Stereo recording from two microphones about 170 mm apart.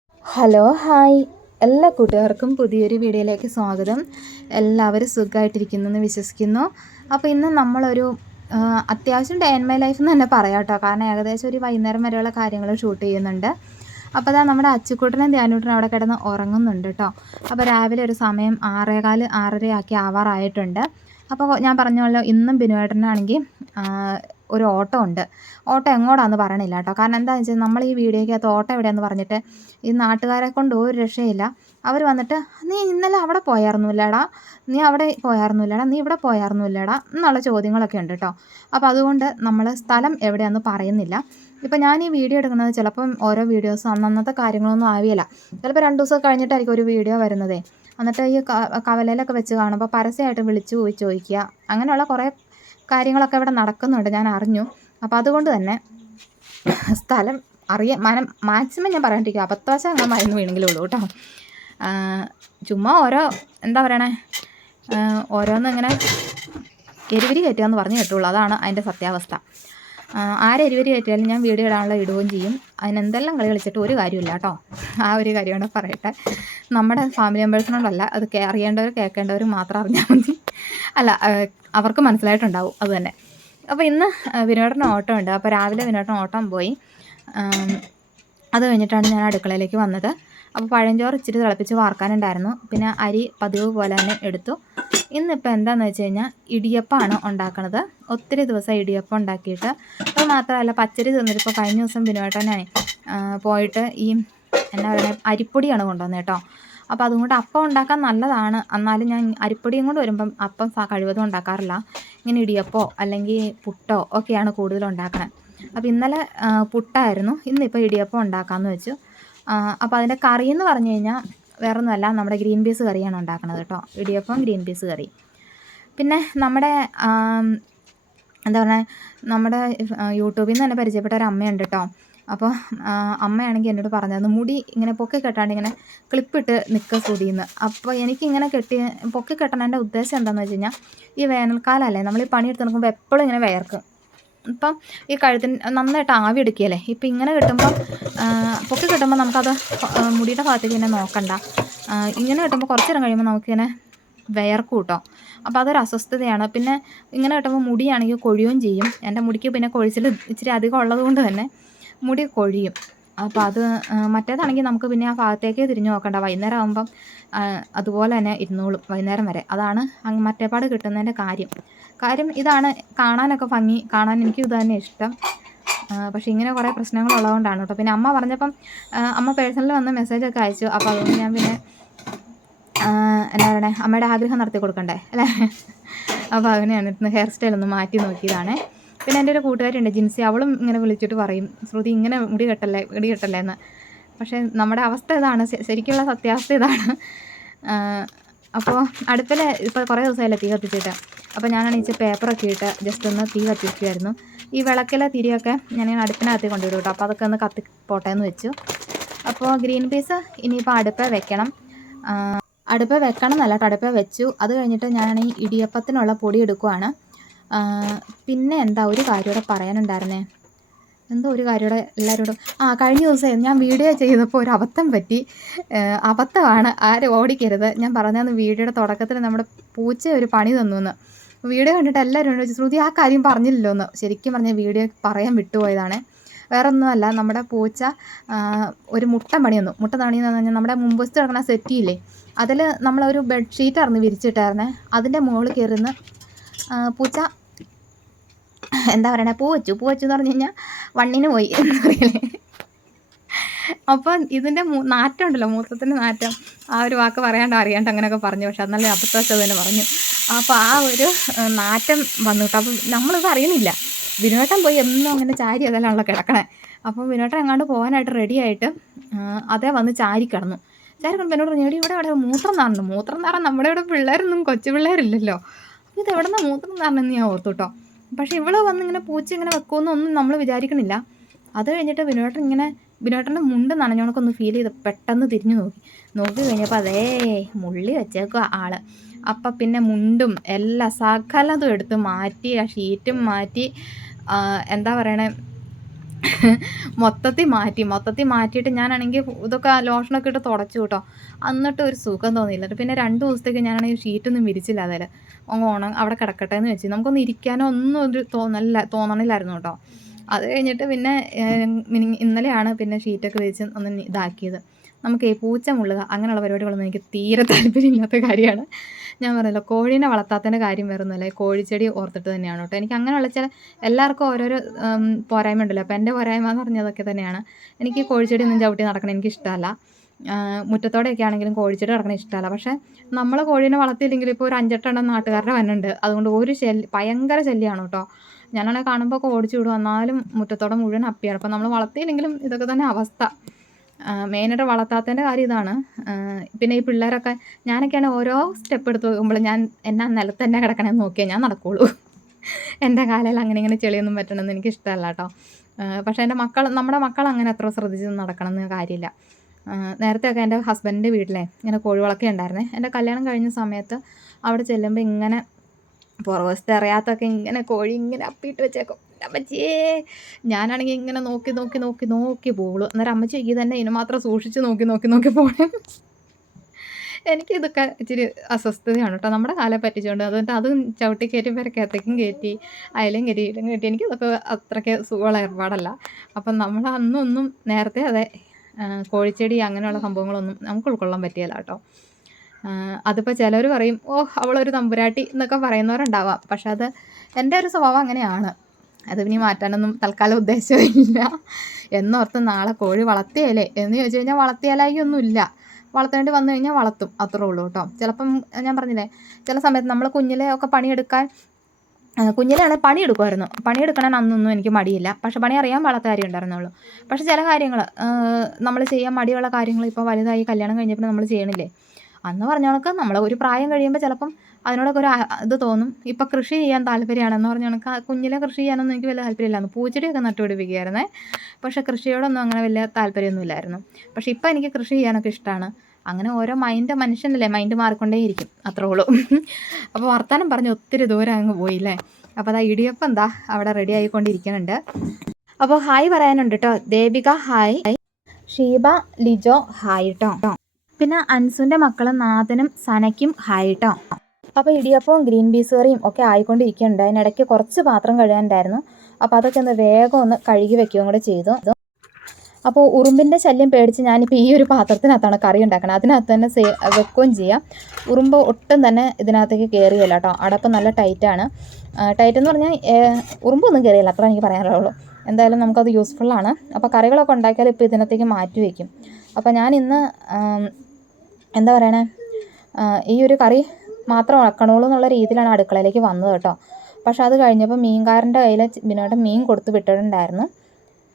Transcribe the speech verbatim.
Hello hi, എല്ലാ കൂട്ടുകാർക്കും പുതിയൊരു വീഡിയോയിലേക്ക് സ്വാഗതം. എല്ലാവരും സുഖമായിട്ടിരിക്കുന്നു എന്ന് വിശ്വസിക്കുന്നു. അപ്പോൾ ഇന്ന് നമ്മളൊരു അത്യാവശ്യം ഡേ ഇൻ മൈ ലൈഫ് എന്ന് തന്നെ പറയാം കേട്ടോ. കാരണം ഏകദേശം ഒരു വൈകുന്നേരം വരെയുള്ള കാര്യങ്ങൾ ഷൂട്ട് ചെയ്യുന്നുണ്ട്. അപ്പോൾ അതാ നമ്മുടെ അച്ചുക്കൂട്ടനും ധ്യാനൂട്ടനും അവിടെ കിടന്ന് ഉറങ്ങുന്നുണ്ട് കേട്ടോ. അപ്പോൾ രാവിലെ ഒരു സമയം ആറേകാല് ആറരയാക്കി ആവാറായിട്ടുണ്ട്. അപ്പോൾ ഞാൻ പറഞ്ഞല്ലോ, ഇന്നും ബിനുവേട്ടനാണെങ്കിൽ ഒരു ഓട്ടോ ഉണ്ട്. ഓട്ടോ എങ്ങോട്ടാന്ന് പറയണില്ല കേട്ടോ. കാരണം എന്താണെന്ന് വെച്ചാൽ നമ്മൾ ഈ വീഡിയോയ്ക്കകത്ത് ഓട്ടോ എവിടെയാണെന്ന് പറഞ്ഞിട്ട് ഈ നാട്ടുകാരെ കൊണ്ട് ഒരു രക്ഷയില്ല. അവർ വന്നിട്ട് നീ ഇന്നലെ അവിടെ പോയായിരുന്നില്ലടാ, നീ അവിടെ പോയായിരുന്നില്ലടാ, നീ ഇവിടെ പോയായിരുന്നില്ലടാ എന്നുള്ള ചോദ്യങ്ങളൊക്കെ ഉണ്ട് കേട്ടോ. അപ്പോൾ അതുകൊണ്ട് നമ്മൾ സ്ഥലം എവിടെയാണെന്ന് പറയുന്നില്ല. ഇപ്പം ഞാൻ ഈ വീഡിയോ എടുക്കുന്നത് ചിലപ്പം ഓരോ വീഡിയോസ് അന്നന്നത്തെ കാര്യങ്ങളൊന്നും ആവില്ല. ചിലപ്പോൾ രണ്ട് ദിവസം കഴിഞ്ഞിട്ടായിരിക്കും ഒരു വീഡിയോ വരുന്നതേ. എന്നിട്ട് ഈ കവലയിലൊക്കെ വെച്ച് കാണുമ്പോൾ പരസ്യമായിട്ട് വിളിച്ചു പോയി ചോദിക്കുക, അങ്ങനെയുള്ള കുറേ കാര്യങ്ങളൊക്കെ ഇവിടെ നടക്കുന്നുണ്ട്, ഞാൻ അറിഞ്ഞു. അപ്പോൾ അതുകൊണ്ട് തന്നെ സ്ഥലം അറിയാൻ മനം മാക്സിമം ഞാൻ പറയാണ്ടിരിക്കുക. അബദ്ധവശം അങ്ങനെ മരുന്ന് വീണെങ്കിലേ ഉള്ളൂ കേട്ടോ. ചുമ്മാ ഓരോ എന്താ പറയണേ ഓരോന്നും ഇങ്ങനെ എരിവരി കയറ്റുക എന്ന് പറഞ്ഞു കേട്ടുള്ളൂ. അതാണ് അതിൻ്റെ സത്യാവസ്ഥ. ആരെരിവരി കയറ്റിയാലും ഞാൻ വീഡിയോ ഇടാനുള്ള ഇടുകയും ചെയ്യും. അതിനെന്തെല്ലാം കളി കളിച്ചിട്ട് ഒരു കാര്യമില്ല കേട്ടോ. ആ ഒരു കാര്യമാണ് പറയട്ടെ. നമ്മുടെ ഫാമിലി മെമ്പേഴ്സിനോടല്ല, അത് അറിയേണ്ടവർ കേൾക്കേണ്ടവർ മാത്രം അറിഞ്ഞാൽ മതി. അല്ല, അവർക്ക് മനസ്സിലായിട്ടുണ്ടാവും അത് തന്നെ. അപ്പോൾ ഇന്ന് വിനോദന് ഓട്ടം ഉണ്ട്. അപ്പോൾ രാവിലെ വിനോദന് ഓട്ടം പോയി. അത് കഴിഞ്ഞിട്ടാണ് ഞാൻ അടുക്കളയിലേക്ക് വന്നത്. അപ്പോൾ പഴഞ്ചോറ് ഇച്ചിരി തിളപ്പിച്ച് വാർക്കാനുണ്ടായിരുന്നു. പിന്നെ അരി പതിവ് പോലെ തന്നെ എടുത്തു. ഇന്നിപ്പോൾ എന്താണെന്ന് വെച്ച് കഴിഞ്ഞാൽ ഇടിയപ്പമാണ് ഉണ്ടാക്കണത്. ഒത്തിരി ദിവസം ഇടിയപ്പം ഉണ്ടാക്കിയിട്ട്, അത് മാത്രമല്ല പച്ചരി തിന്നിട്ടിപ്പോൾ കഴിഞ്ഞ ദിവസം ബിനുവേട്ടനായി പോയിട്ട് ഈ എന്നാ പറയുക അരിപ്പൊടിയാണ് കൊണ്ടുവന്നത് കേട്ടോ. അപ്പോൾ അതുകൊണ്ട് അപ്പം ഉണ്ടാക്കാൻ നല്ലതാണ്. എന്നാലും ഞാൻ അരിപ്പൊടിയും കൊണ്ട് വരുമ്പം അപ്പം കഴിവതും ഉണ്ടാക്കാറില്ല. ഇങ്ങനെ ഇടിയപ്പോ അല്ലെങ്കിൽ പുട്ടോ ഒക്കെയാണ് കൂടുതലും ഉണ്ടാക്കുന്നത്. അപ്പോൾ ഇന്നലെ പുട്ടായിരുന്നു, ഇന്നിപ്പോൾ ഇടിയപ്പം ഉണ്ടാക്കാമെന്ന് വെച്ചു. അപ്പോൾ അതിൻ്റെ കറി എന്ന് പറഞ്ഞു കഴിഞ്ഞാൽ വേറെ ഒന്നുമല്ല, നമ്മുടെ ഗ്രീൻ പീസ് കറിയാണ് ഉണ്ടാക്കുന്നത് കേട്ടോ. ഇടിയപ്പം ഗ്രീൻ പീസ് കറി. പിന്നെ നമ്മുടെ എന്താ പറയുക നമ്മുടെ യൂട്യൂബിൽ നിന്ന് തന്നെ പരിചയപ്പെട്ട ഒരു അമ്മയുണ്ട് കേട്ടോ. അപ്പോൾ അമ്മയാണെങ്കിൽ എന്നോട് പറഞ്ഞത് മുടി ഇങ്ങനെ പൊക്കി കെട്ടാണ്ട് ഇങ്ങനെ ക്ലിപ്പിട്ട് നിൽക്കുക സ്റ്റുഡിന്ന്. അപ്പോൾ എനിക്കിങ്ങനെ കെട്ടി പൊക്കി കെട്ടണതിൻ്റെ ഉദ്ദേശം എന്താണെന്ന് വെച്ച് കഴിഞ്ഞാൽ ഈ വേനൽക്കാലമല്ലേ, നമ്മൾ ഈ പണിയെടുത്ത് നിൽക്കുമ്പോൾ എപ്പോഴും ഇങ്ങനെ വിയർക്കും. ഇപ്പം ഈ കഴുത്തിന് നന്നായിട്ട് ആവി എടുക്കുകയല്ലേ. ഇപ്പം ഇങ്ങനെ കിട്ടുമ്പോൾ പൊക്കി കിട്ടുമ്പോൾ നമുക്കത് മുടിയുടെ ഭാഗത്തേക്ക് ഇങ്ങനെ നോക്കണ്ട. ഇങ്ങനെ കിട്ടുമ്പോൾ കുറച്ച് നേരം കഴിയുമ്പോൾ നമുക്കിങ്ങനെ വിയർക്കും കേട്ടോ. അപ്പോൾ അതൊരു അസ്വസ്ഥതയാണ്. പിന്നെ ഇങ്ങനെ കിട്ടുമ്പോൾ മുടിയാണെങ്കിൽ കൊഴിയുകയും ചെയ്യും. എൻ്റെ മുടിക്ക് പിന്നെ കൊഴിച്ചിൽ ഇച്ചിരി അധികം ഉള്ളത് കൊണ്ട് തന്നെ മുടി കൊഴിയും. അപ്പോൾ അത് മറ്റേതാണെങ്കിൽ നമുക്ക് പിന്നെ ആ ഭാഗത്തേക്ക് തിരിഞ്ഞു നോക്കണ്ട. വൈകുന്നേരം ആകുമ്പം അതുപോലെ തന്നെ ഇരുന്നോളും വൈകുന്നേരം വരെ. അതാണ് മറ്റേപാട് കിട്ടുന്നതിൻ്റെ കാര്യം കാര്യം ഇതാണ്. കാണാനൊക്കെ ഭംഗി, കാണാൻ എനിക്ക് ഇത് തന്നെ ഇഷ്ടം. പക്ഷേ ഇങ്ങനെ കുറേ പ്രശ്നങ്ങളുള്ളതുകൊണ്ടാണ് കേട്ടോ. പിന്നെ അമ്മ പറഞ്ഞപ്പം അമ്മ പേഴ്സണലിൽ വന്ന് മെസ്സേജൊക്കെ അയച്ചു. അപ്പോൾ അതുകൊണ്ട് ഞാൻ പിന്നെ എന്താ പറയണേ അമ്മയുടെ ആഗ്രഹം നടത്തി കൊടുക്കണ്ടേ അല്ലേ. അപ്പോൾ അതിനെയാണ് ഹെയർ സ്റ്റൈലൊന്ന് മാറ്റി നോക്കിയതാണ്. പിന്നെ എൻ്റെ ഒരു കൂട്ടുകാരുണ്ട് ജിൻസി, അവളും ഇങ്ങനെ വിളിച്ചിട്ട് പറയും ശ്രുതി ഇങ്ങനെ മുടി കെട്ടല്ലേ മുടി കെട്ടല്ലേ എന്ന്. പക്ഷേ നമ്മുടെ അവസ്ഥ ഇതാണ്, ശരിക്കുള്ള സത്യാവസ്ഥ ഇതാണ്. അപ്പോൾ അടുപ്പിൽ ഇപ്പോൾ കുറേ ദിവസമായില്ലേ തീ കത്തിച്ചിട്ട്. അപ്പോൾ ഞാനാണെങ്കിൽ പേപ്പറൊക്കെ ഇട്ട് ജസ്റ്റ് ഒന്ന് തീ കത്തിക്കുമായിരുന്നു. ഈ വിളക്കിലെ തിരിയൊക്കെ ഞാൻ അടുപ്പിനകത്ത് കൊണ്ടുവിടും കേട്ടോ. അപ്പോൾ അതൊക്കെ ഒന്ന് കത്തി പോട്ടേന്ന് വെച്ചു. അപ്പോൾ ഗ്രീൻ പീസ് ഇനിയിപ്പോൾ അടുപ്പ് വെക്കണം. അടുപ്പ് വെക്കണം എന്നല്ല കേട്ടോ, അടുപ്പ് വെച്ചു. അത് കഴിഞ്ഞിട്ട് ഞാൻ ഈ ഇടിയപ്പത്തിനുള്ള പൊടി എടുക്കുവാണ്. പിന്നെ എന്താ ഒരു കാര്യം കൂടെ പറയാനുണ്ടായിരുന്നേ, എന്തോ ഒരു കാര്യം കൂടെ എല്ലാവരോടും ആ കഴിഞ്ഞ ദിവസം ഞാൻ വീഡിയോ ചെയ്തപ്പോൾ ഒരു അബദ്ധം പറ്റി. അബദ്ധമാണ്, ആരും ഓടിക്കരുത്. ഞാൻ പറഞ്ഞതെന്ന് വീഡിയോയുടെ തുടക്കത്തിൽ നമ്മുടെ പൂച്ച ഒരു പണി തന്നു എന്ന്. വീഡിയോ കണ്ടിട്ട് എല്ലാവരും ചോദിച്ചു ശ്രുതി ആ കാര്യം പറഞ്ഞില്ലല്ലോ എന്ന്. ശരിക്കും പറഞ്ഞാൽ വീഡിയോ പറയാൻ വിട്ടുപോയതാണ്. വേറെ ഒന്നുമല്ല, നമ്മുടെ പൂച്ച ഒരു മുട്ട പണി തന്നു. മുട്ട പണിയെന്ന് പറഞ്ഞാൽ നമ്മുടെ മുമ്പ് കിടക്കുന്ന സെറ്റിയില്ലേ, അതിൽ നമ്മളൊരു ബെഡ്ഷീറ്റായിരുന്നു വിരിച്ചിട്ടായിരുന്നേ. അതിൻ്റെ മുകളിൽ കയറുന്ന പൂച്ച എന്താ പറയണേ, പൂ വെച്ചു പൂ വെച്ചു എന്ന് പറഞ്ഞു കഴിഞ്ഞാൽ വണ്ണിന് പോയി എന്ന് പറയലേ. അപ്പം ഇതിൻ്റെ നാറ്റം ഉണ്ടല്ലോ, മൂത്രത്തിൻ്റെ നാറ്റം, ആ ഒരു വാക്ക് പറയാണ്ട് അറിയാണ്ട് അങ്ങനെയൊക്കെ പറഞ്ഞു. പക്ഷെ അന്നല്ലേ അബദ്ധവശം തന്നെ പറഞ്ഞു. അപ്പോൾ ആ ഒരു നാറ്റം വന്നു കേട്ടോ. അപ്പം നമ്മളിത് അറിയുന്നില്ല. ബിനുവേട്ടൻ പോയി എന്നും അങ്ങനെ ചാരി അതെല്ലാണല്ലോ കിടക്കണേ. അപ്പോൾ ബിനുവേട്ടൻ എങ്ങാണ്ട് പോകാനായിട്ട് റെഡി ആയിട്ട് അതേ വന്ന് ചാരി കിടന്നു. ചാരി കിടന്നു എന്നോട് പറഞ്ഞു, ഇവിടെ ഇവിടെ മൂത്രം നാറുന്നു. മൂത്രം നാറാൻ നമ്മുടെ ഇവിടെ പിള്ളേരൊന്നും കൊച്ചു പിള്ളേരില്ലല്ലോ. അപ്പോൾ ഇത് എവിടെ നിന്നാണ് മൂത്രം നാറണമെന്ന് ഞാൻ ഓർത്തു കേട്ടോ. പക്ഷേ ഇവിടെ വന്നിങ്ങനെ പൂച്ച ഇങ്ങനെ വെക്കുമെന്നൊന്നും നമ്മൾ വിചാരിക്കണില്ല. അത് കഴിഞ്ഞിട്ട് ബിനുവേട്ടൻ ഇങ്ങനെ ബിനുവേട്ടൻ്റെ മുണ്ട് നനഞ്ഞോണക്കൊന്ന് ഫീൽ ചെയ്ത് പെട്ടെന്ന് തിരിഞ്ഞു നോക്കി നോക്കി കഴിഞ്ഞപ്പോൾ അതേ മുള്ളി വെച്ചേക്കുക ആള്. അപ്പം പിന്നെ മുണ്ടും എല്ലാ സകലതും എടുത്ത് മാറ്റി, ആ ഷീറ്റും മാറ്റി, എന്താ പറയണേ, മൊത്തത്തിൽ മാറ്റി മൊത്തത്തിൽ മാറ്റിയിട്ട് ഞാനാണെങ്കിൽ ഇതൊക്കെ ലോഷനൊക്കെ ഇട്ട് തുടച്ചു കേട്ടോ. എന്നിട്ട് ഒരു സുഖം തോന്നിയില്ല. പിന്നെ രണ്ട് ദിവസത്തേക്ക് ഞാനാണെങ്കിൽ ഷീറ്റൊന്നും വിരിച്ചില്ല. അതിൽ ഓണം അവിടെ കിടക്കട്ടെ എന്ന് വെച്ച് നമുക്കൊന്ന് ഇരിക്കാനോ ഒന്നും ഒരു തോന്നല്ല തോന്നണില്ലായിരുന്നു കേട്ടോ. അത് കഴിഞ്ഞിട്ട് പിന്നെ ഇന്നലെയാണ് പിന്നെ ഷീറ്റൊക്കെ വിരിച്ച് ഒന്ന് ഇതാക്കിയത്. നമുക്ക് ഈ പൂച്ച മുള്ളുക അങ്ങനെയുള്ള പരിപാടികളൊന്നും എനിക്ക് തീരെ താല്പര്യമില്ലാത്ത കാര്യമാണ്. ഞാൻ പറഞ്ഞല്ലോ, കോഴീനെ വളർത്താത്തതിൻ്റെ കാര്യം വേറൊന്നുമല്ല, കോഴിച്ചെടി ഓർത്തിട്ട് തന്നെയാണ് കേട്ടോ. എനിക്ക് അങ്ങനെയുള്ള ചില എല്ലാവർക്കും ഓരോരോ പോരായ്മ ഉണ്ടല്ലോ. അപ്പോൾ എൻ്റെ പോരായ്മ എന്ന് പറഞ്ഞതൊക്കെ തന്നെയാണ്. എനിക്ക് കോഴിച്ചെടി ഒന്നും ചവിട്ടി നടക്കണം എനിക്കിഷ്ടമല്ല. മുറ്റത്തോടെയൊക്കെ ആണെങ്കിലും കോഴിച്ചെടി നടക്കണം ഇഷ്ടമല്ല. പക്ഷേ നമ്മൾ കോഴീനെ വളർത്തിയില്ലെങ്കിൽ ഇപ്പോൾ ഒരു അഞ്ചെട്ടെണ്ണം നാട്ടുകാരുടെ വന്നുണ്ട്. അതുകൊണ്ട് ഒരു ശല്യം, ഭയങ്കര ശല്യമാണ് കേട്ടോ. ഞാനാണെങ്കിൽ കാണുമ്പോൾ ഒക്കെ ഓടിച്ചു വിടും, എന്നാലും മുറ്റത്തോടെ മുഴുവൻ അപ്പിയാണ്. അപ്പോൾ നമ്മൾ വളർത്തിയില്ലെങ്കിലും ഇതൊക്കെ തന്നെ അവസ്ഥ. മെയിനായിട്ട് വളർത്താത്തതിൻ്റെ കാര്യം ഇതാണ്. പിന്നെ ഈ പിള്ളേരൊക്കെ ഞാനൊക്കെയാണ് ഓരോ സ്റ്റെപ്പ് എടുത്ത് നോക്കുമ്പോൾ ഞാൻ എന്നാ നിലത്ത് തന്നെ കിടക്കണമെന്ന് നോക്കിയാൽ ഞാൻ നടക്കുകയുള്ളൂ. എൻ്റെ കാലയിൽ അങ്ങനെ ഇങ്ങനെ ചെളിയൊന്നും പറ്റണമെന്ന് എനിക്ക് ഇഷ്ടമല്ല കേട്ടോ. പക്ഷേ എൻ്റെ മക്കൾ നമ്മുടെ മക്കൾ അങ്ങനെ അത്ര ശ്രദ്ധിച്ച് നടക്കണമെന്ന് കാര്യമില്ല. നേരത്തെയൊക്കെ എൻ്റെ ഹസ്ബൻഡിൻ്റെ വീട്ടിലെ ഇങ്ങനെ കോഴിവളർച്ച ഉണ്ടായിരുന്നേ. എൻ്റെ കല്യാണം കഴിഞ്ഞ സമയത്ത് അവിടെ ചെല്ലുമ്പോൾ ഇങ്ങനെ പുറവശത്തെ അറിയാത്തൊക്കെ ഇങ്ങനെ കോഴി ഇങ്ങനെ അപ്പിയിട്ട് വെച്ചേക്കും. അമ്മച്ചിയേ ഞാനാണെങ്കിൽ ഇങ്ങനെ നോക്കി നോക്കി നോക്കി നോക്കി പോവുള്ളൂ. അന്നേരം അമ്മച്ചി ഈ തന്നെ ഇതിന് മാത്രം സൂക്ഷിച്ച് നോക്കി നോക്കി നോക്കി പോകണം. എനിക്കിതൊക്കെ ഇച്ചിരി അസ്വസ്ഥതയാണ് കേട്ടോ. നമ്മുടെ കാലം പറ്റിച്ചുകൊണ്ട് അതുകൊണ്ട് അതും ചവിട്ടി കയറ്റി പെരക്കകത്തേക്കും കയറ്റി അയലും കയറ്റി ഇടും കയറ്റി എനിക്കിതൊക്കെ അത്രയ്ക്ക് സുഖമുള്ള ഏർപ്പാടല്ല. അപ്പം നമ്മൾ അന്നൊന്നും നേരത്തെ അതെ കോഴിച്ചെടി അങ്ങനെയുള്ള സംഭവങ്ങളൊന്നും നമുക്ക് ഉൾക്കൊള്ളാൻ പറ്റിയല്ല കേട്ടോ. അതിപ്പോൾ ചിലർ പറയും, ഓ അവളൊരു തമ്പുരാട്ടി എന്നൊക്കെ പറയുന്നവരുണ്ടാവാം. പക്ഷെ അത് എൻ്റെ ഒരു സ്വഭാവം അങ്ങനെയാണ്. അത് ഇനി മാറ്റാനൊന്നും തൽക്കാലം ഉദ്ദേശമില്ല. എന്നോർത്ത് നാളെ കോഴി വളർത്തിയാലേ എന്ന് ചോദിച്ചു കഴിഞ്ഞാൽ വളർത്തിയാലായി ഒന്നുമില്ല. വളർത്തേണ്ടി വന്നു കഴിഞ്ഞാൽ വളർത്തും, അത്രേ ഉള്ളൂ കേട്ടോ. ചിലപ്പം ഞാൻ പറഞ്ഞില്ലേ, ചില സമയത്ത് നമ്മൾ കുഞ്ഞിലെ ഒക്കെ പണിയെടുക്കാൻ കുഞ്ഞിലാണെങ്കിൽ പണിയെടുക്കുമായിരുന്നു. പണിയെടുക്കണം അന്നൊന്നും എനിക്ക് മടിയില്ല. പക്ഷെ പണി അറിയാൻ പാടാത്ത കാര്യം ഉണ്ടായിരുന്നുള്ളൂ. പക്ഷെ ചില കാര്യങ്ങൾ നമ്മൾ ചെയ്യാൻ മടിയുള്ള കാര്യങ്ങൾ ഇപ്പോൾ വലുതായി കല്യാണം കഴിഞ്ഞപ്പോൾ നമ്മൾ ചെയ്യണില്ലേ. അന്ന് പറഞ്ഞ കണക്ക് നമ്മൾ ഒരു പ്രായം കഴിയുമ്പോൾ ചിലപ്പം അതിനോടൊക്കെ ഒരു ഇത് തോന്നും. ഇപ്പം കൃഷി ചെയ്യാൻ താല്പര്യമാണെന്ന് പറഞ്ഞ കണക്ക് കുഞ്ഞിലെ കൃഷി ചെയ്യാനൊന്നും എനിക്ക് വലിയ താല്പര്യമില്ലായിരുന്നു. പൂച്ചെടിയൊക്കെ നട്ടുപിടിപ്പിക്കുകയായിരുന്നേ. പക്ഷേ കൃഷിയോടൊന്നും അങ്ങനെ വലിയ താല്പര്യമൊന്നുമില്ലായിരുന്നു. പക്ഷേ ഇപ്പം എനിക്ക് കൃഷി ചെയ്യാനൊക്കെ ഇഷ്ടമാണ്. അങ്ങനെ ഓരോ മൈൻഡ് മനുഷ്യനല്ലേ, മൈൻഡ് മാറിക്കൊണ്ടേയിരിക്കും, അത്രേ ഉള്ളൂ. അപ്പോൾ വർത്താനം പറഞ്ഞ് ഒത്തിരി ദൂരം അങ്ങ് പോയില്ലേ. അപ്പോൾ അതാ ഇടിയപ്പം എന്താ അവിടെ റെഡി ആയിക്കൊണ്ടിരിക്കുന്നുണ്ട്. അപ്പോൾ ഹായ് പറയാനുണ്ട് കേട്ടോ. ദേവിക ഹായ്, ഷീബ ലിജോ ഹായ് കേട്ടോ. പിന്നെ അൻസുൻ്റെ മക്കളും നാഥനും സനയ്ക്കും ഹായ് കേട്ടോ. അപ്പോൾ ഇടിയപ്പവും ഗ്രീൻ പീസ് കറിയും ഒക്കെ ആയിക്കൊണ്ടിരിക്കുന്നുണ്ട്. അതിനിടയ്ക്ക് കുറച്ച് പാത്രം കഴുകാനുണ്ടായിരുന്നു. അപ്പോൾ അതൊക്കെ ഒന്ന് വേഗം ഒന്ന് കഴുകി വെക്കുകയും കൂടെ ചെയ്തു. അപ്പോൾ ഉറുമ്പിൻ്റെ ശല്യം പേടിച്ച് ഞാനിപ്പോൾ ഈ ഒരു പാത്രത്തിനകത്താണ് കറി ഉണ്ടാക്കണം. അതിനകത്ത് തന്നെ സേ വെക്കുകയും ചെയ്യാം. ഉറുമ്പ് ഒട്ടും തന്നെ ഇതിനകത്തേക്ക് കയറിയല്ല കേട്ടോ. അടപ്പ് നല്ല ടൈറ്റാണ്. ടൈറ്റ് എന്ന് പറഞ്ഞാൽ ഉറുമ്പൊന്നും കയറിയല്ല, അത്ര എനിക്ക് പറയാനുള്ളൂ. എന്തായാലും നമുക്കത് യൂസ്ഫുള്ളാണ്. അപ്പോൾ കറികളൊക്കെ ഉണ്ടാക്കിയാൽ ഇപ്പോൾ ഇതിനകത്തേക്ക് മാറ്റി വയ്ക്കും. അപ്പോൾ ഞാൻ ഇന്ന് എന്താ പറയണേ, ഈ ഒരു കറി മാത്രം ആക്കണുള്ളൂ എന്നുള്ള രീതിയിലാണ് അടുക്കളയിലേക്ക് വന്നത് കേട്ടോ. പക്ഷെ അത് കഴിഞ്ഞപ്പോൾ മീൻകാരൻ്റെ കയ്യിൽ ബിനോട്ട് മീൻ കൊടുത്ത് വിട്ടിട്ടുണ്ടായിരുന്നു.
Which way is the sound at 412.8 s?
10° right (ahead or behind).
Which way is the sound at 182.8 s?
15° right (ahead or behind).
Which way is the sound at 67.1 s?
15° right (ahead or behind).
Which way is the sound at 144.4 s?
5° right (ahead or behind).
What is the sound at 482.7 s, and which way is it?
A woman's voice, 5° right (ahead or behind).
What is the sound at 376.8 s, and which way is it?
A woman's voice, 5° right (ahead or behind).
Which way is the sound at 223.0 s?
35° right (ahead or behind).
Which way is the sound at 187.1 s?
10° right (ahead or behind).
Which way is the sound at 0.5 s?
10° right (ahead or behind).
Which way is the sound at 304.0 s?
10° right (ahead or behind).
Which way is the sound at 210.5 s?
15° right (ahead or behind).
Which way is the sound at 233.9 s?
20° right (ahead or behind).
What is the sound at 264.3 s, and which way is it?
A woman's voice, 25° right (ahead or behind).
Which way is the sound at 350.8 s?
10° right (ahead or behind).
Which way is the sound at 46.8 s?
20° right (ahead or behind).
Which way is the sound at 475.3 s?
5° right (ahead or behind).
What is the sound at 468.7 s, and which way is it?
A woman's voice, 5° right (ahead or behind).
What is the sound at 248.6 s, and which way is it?
A woman's voice, 20° right (ahead or behind).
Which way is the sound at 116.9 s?
15° right (ahead or behind).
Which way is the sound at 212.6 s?
25° right (ahead or behind).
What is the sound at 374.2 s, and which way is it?
Speech, 10° right (ahead or behind).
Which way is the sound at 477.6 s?
10° right (ahead or behind).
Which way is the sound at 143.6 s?
25° right (ahead or behind).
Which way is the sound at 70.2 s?
15° right (ahead or behind).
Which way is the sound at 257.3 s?
10° right (ahead or behind).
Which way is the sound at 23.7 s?
15° right (ahead or behind).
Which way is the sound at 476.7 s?
90° right.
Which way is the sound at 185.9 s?
10° right (ahead or behind).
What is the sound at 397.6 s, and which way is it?
A woman's voice, 15° right (ahead or behind).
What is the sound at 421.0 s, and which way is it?
Speech, 10° right (ahead or behind).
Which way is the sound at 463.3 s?
10° right (ahead or behind).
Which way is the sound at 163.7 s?
10° right (ahead or behind).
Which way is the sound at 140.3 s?
15° right (ahead or behind).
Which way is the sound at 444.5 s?
15° right (ahead or behind).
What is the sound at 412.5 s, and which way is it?
A woman's voice, 25° right (ahead or behind).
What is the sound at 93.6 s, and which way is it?
Speech, 15° right (ahead or behind).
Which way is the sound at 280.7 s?
10° right (ahead or behind).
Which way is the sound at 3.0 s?
35° right (ahead or behind).